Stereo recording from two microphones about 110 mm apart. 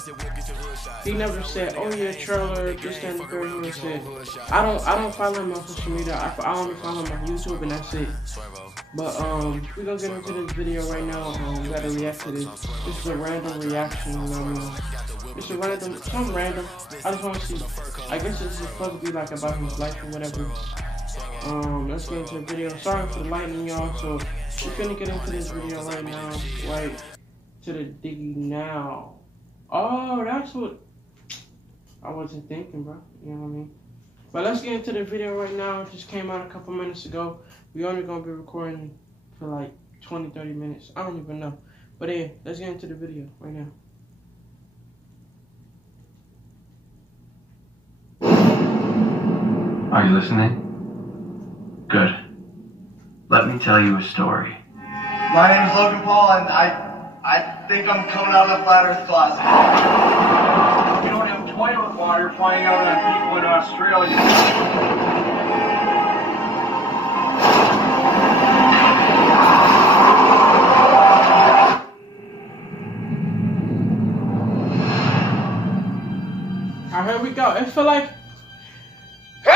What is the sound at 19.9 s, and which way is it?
Speech, centre (ahead or behind).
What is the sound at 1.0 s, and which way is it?
Music, centre (ahead or behind).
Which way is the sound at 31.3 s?
10° left (ahead or behind).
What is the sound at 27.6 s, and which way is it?
Speech, 10° left (ahead or behind).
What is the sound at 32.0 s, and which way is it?
Speech, 15° left (ahead or behind).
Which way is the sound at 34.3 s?
10° left (ahead or behind).